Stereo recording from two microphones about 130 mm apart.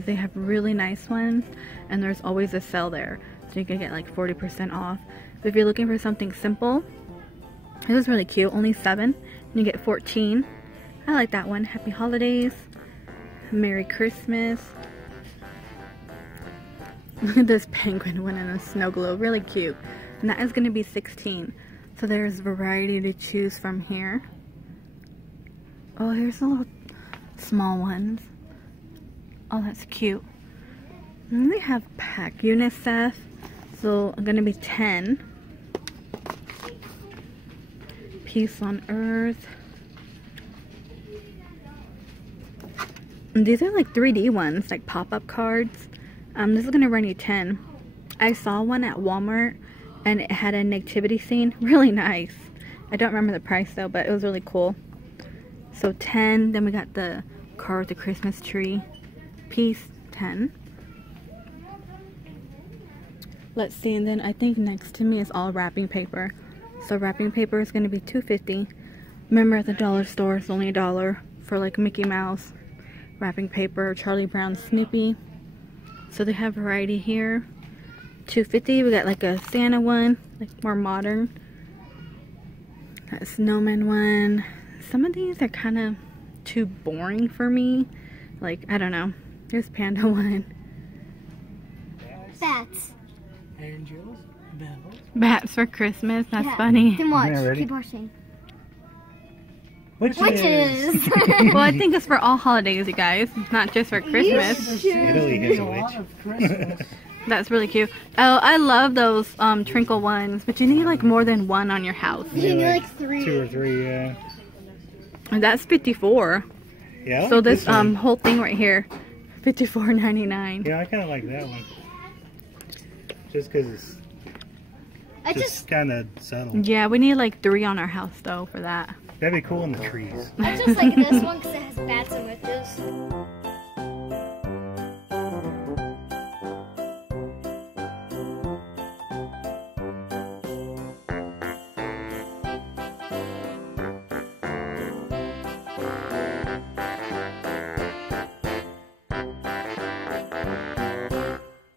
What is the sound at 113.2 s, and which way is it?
Speech, 90° left.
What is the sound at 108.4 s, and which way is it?
A woman's voice, 10° left (ahead or behind).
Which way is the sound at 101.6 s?
5° left (ahead or behind).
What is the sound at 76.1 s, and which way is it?
Speech, 5° left (ahead or behind).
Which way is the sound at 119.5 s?
25° left (ahead or behind).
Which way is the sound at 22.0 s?
15° left (ahead or behind).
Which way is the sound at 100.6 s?
30° right (ahead or behind).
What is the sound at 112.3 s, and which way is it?
A child's voice, 70° right (ahead or behind).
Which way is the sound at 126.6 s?
10° left (ahead or behind).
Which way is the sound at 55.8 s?
15° left (ahead or behind).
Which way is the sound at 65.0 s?
30° left (ahead or behind).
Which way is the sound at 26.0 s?
20° left (ahead or behind).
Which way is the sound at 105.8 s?
90° left.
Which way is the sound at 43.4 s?
15° left (ahead or behind).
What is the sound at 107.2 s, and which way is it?
Speech, 5° left (ahead or behind).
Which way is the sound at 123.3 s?
90° left.